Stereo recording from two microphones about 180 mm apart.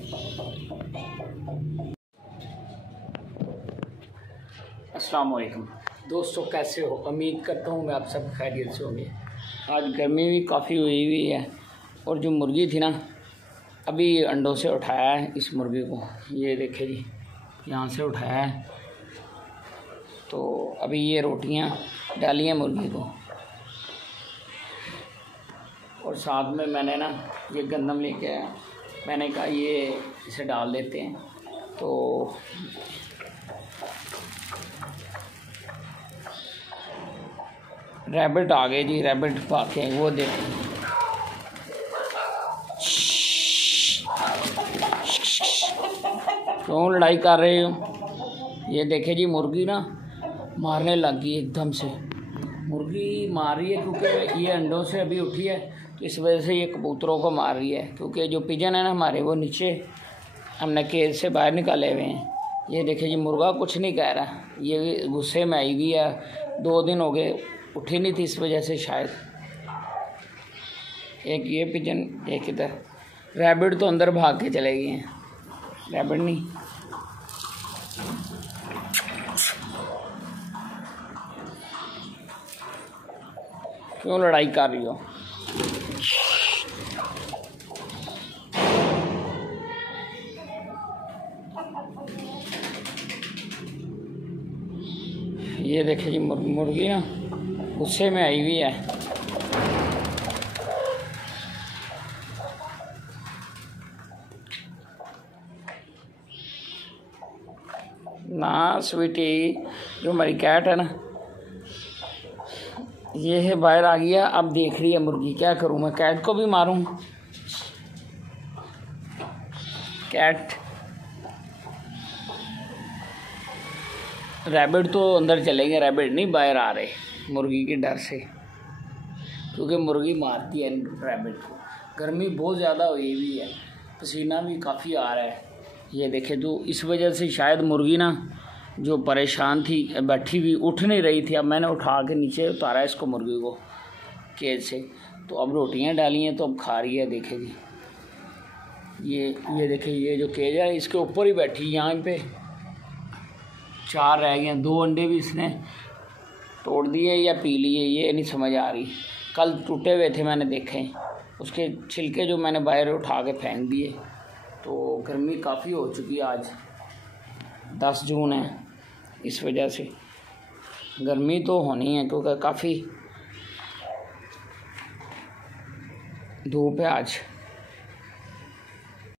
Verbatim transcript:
अस्सलाम वालेकुम दोस्तों, कैसे हो? उम्मीद करता हूँ मैं आप सब खैरियत से होंगे। आज गर्मी भी काफ़ी हुई हुई है और जो मुर्गी थी ना, अभी अंडों से उठाया है इस मुर्गी को। ये देखे जी, यहाँ से उठाया है। तो अभी ये रोटियाँ डाली हैं मुर्गी को, और साथ में मैंने ना ये गंदम लेके आया। मैंने कहा ये इसे डाल देते हैं। तो रैबिट आ गए जी, रैबिट पाके वो देखें। क्यों लड़ाई कर रहे हो? ये देखे जी, मुर्गी ना मारने लग गई एकदम से। मुर्गी मार रही है क्योंकि ये अंडों से अभी उठी है, तो इस वजह से ये कबूतरों को मार रही है। क्योंकि जो पिजन है ना हमारे, वो नीचे हमने केज से बाहर निकाले हुए हैं। ये देखे जी, मुर्गा कुछ नहीं कह रहा, ये गुस्से में आई हुई है। दो दिन हो गए उठी नहीं थी, इस वजह से शायद। एक ये पिजन, एक इधर। रैबिट तो अंदर भाग के चले गए हैं। रैबिट नहीं, क्यों लड़ाई कर रही हो? ये देखे जी, मुर्गी ना गुस्से में आई हुई है। ना स्वीटी, जो हमारी कैट है ना, ये है बाहर आ गया। अब देख रही है मुर्गी। क्या करूं मैं? कैट को भी मारूं? कैट रैबिट तो अंदर चले गए, रैबिट नहीं बाहर आ रहे मुर्गी के डर से, क्योंकि मुर्गी मारती है रैबिट को। गर्मी बहुत ज़्यादा हुई हुई है, पसीना भी काफ़ी आ रहा है। ये देखे, तो इस वजह से शायद मुर्गी ना जो परेशान थी, बैठी हुई, उठ नहीं रही थी। अब मैंने उठा के नीचे उतारा इसको, मुर्गी को केज से। तो अब रोटियां डाली हैं, तो अब खा रही है। देखे जी, ये ये देखे, ये जो केज है इसके ऊपर ही बैठी। यहाँ पे चार रह गए, दो अंडे भी इसने तोड़ दिए या पी लिए, ये नहीं समझ आ रही। कल टूटे हुए थे, मैंने देखे, उसके छिलके जो मैंने बाहर उठा के फेंक दिए। तो गर्मी काफ़ी हो चुकी है। आज दस जून है, इस वजह से गर्मी तो होनी है, क्योंकि काफ़ी धूप है आज।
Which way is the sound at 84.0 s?
Centre (ahead or behind).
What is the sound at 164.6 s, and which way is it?
Speech, 15° right (ahead or behind).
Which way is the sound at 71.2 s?
Centre (ahead or behind).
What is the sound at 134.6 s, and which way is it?
Speech, 20° right (ahead or behind).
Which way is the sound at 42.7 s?
Centre (ahead or behind).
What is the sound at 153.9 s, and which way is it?
Speech, 10° right (ahead or behind).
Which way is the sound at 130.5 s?
20° right (ahead or behind).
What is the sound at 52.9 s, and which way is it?
Speech, 10° right (ahead or behind).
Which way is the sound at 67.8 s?
Centre (ahead or behind).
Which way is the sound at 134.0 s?
20° right (ahead or behind).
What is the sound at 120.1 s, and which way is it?
Speech, 5° left (ahead or behind).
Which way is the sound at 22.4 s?
Centre (ahead or behind).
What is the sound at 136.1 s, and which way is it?
Speech, 5° left (ahead or behind).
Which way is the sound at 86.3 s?
25° left (ahead or behind).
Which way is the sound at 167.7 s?
20° left (ahead or behind).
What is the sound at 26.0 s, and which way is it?
A man's voice, 10° right (ahead or behind).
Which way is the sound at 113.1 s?
5° right (ahead or behind).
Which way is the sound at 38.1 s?
Centre (ahead or behind).